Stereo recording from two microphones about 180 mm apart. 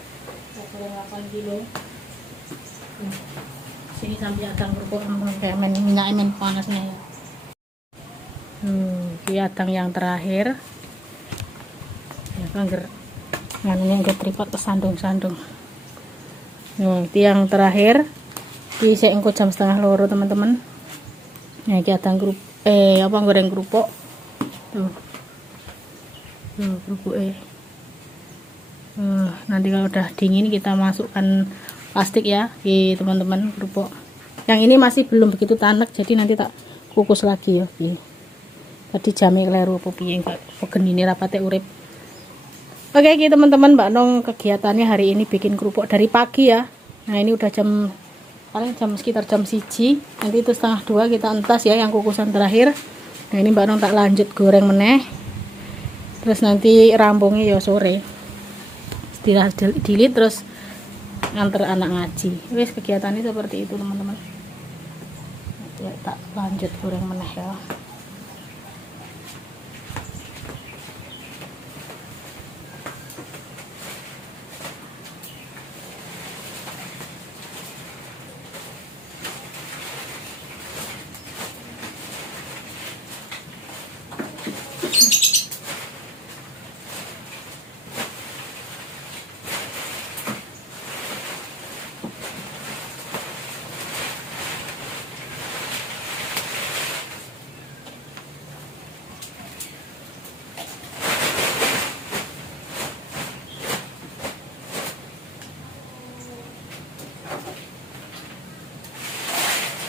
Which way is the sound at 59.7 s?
5° right (ahead or behind).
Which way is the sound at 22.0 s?
10° right (ahead or behind).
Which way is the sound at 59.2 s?
25° right (ahead or behind).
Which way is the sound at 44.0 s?
10° right (ahead or behind).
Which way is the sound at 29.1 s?
10° left (ahead or behind).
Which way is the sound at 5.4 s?
20° right (ahead or behind).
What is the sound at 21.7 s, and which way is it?
Speech, 15° right (ahead or behind).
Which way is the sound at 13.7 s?
10° left (ahead or behind).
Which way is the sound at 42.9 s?
Centre (ahead or behind).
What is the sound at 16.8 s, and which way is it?
Speech, 5° right (ahead or behind).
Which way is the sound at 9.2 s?
Centre (ahead or behind).